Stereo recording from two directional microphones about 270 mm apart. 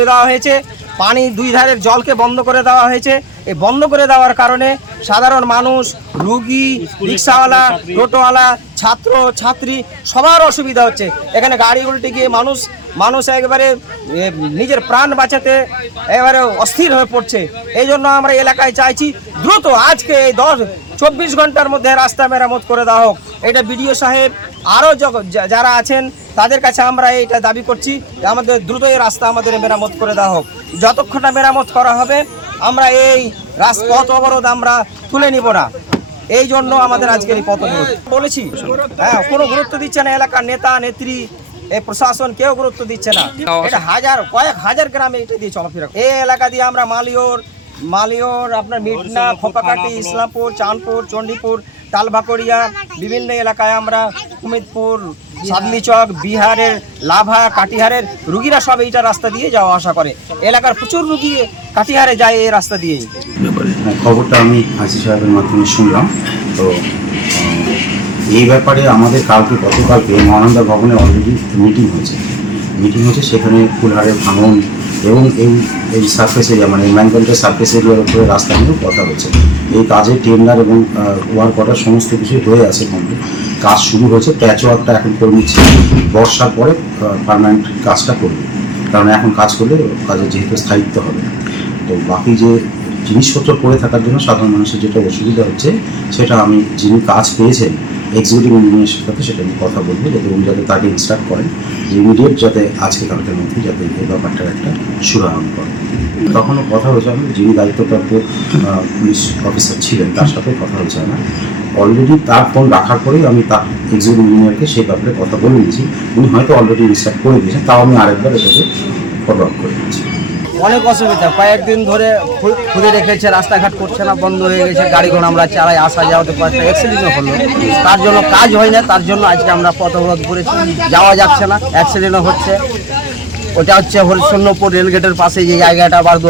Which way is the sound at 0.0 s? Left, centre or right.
Centre.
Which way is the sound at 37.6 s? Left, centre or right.
Right.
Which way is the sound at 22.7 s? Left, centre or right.
Centre.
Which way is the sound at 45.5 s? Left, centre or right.
Centre.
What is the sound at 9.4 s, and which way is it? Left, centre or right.
Speech, centre.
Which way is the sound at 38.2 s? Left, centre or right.
Centre.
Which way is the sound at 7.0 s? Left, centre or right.
Left.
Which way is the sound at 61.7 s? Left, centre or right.
Centre.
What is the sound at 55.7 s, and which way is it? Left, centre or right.
A man's voice, centre.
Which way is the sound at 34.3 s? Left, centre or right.
Centre.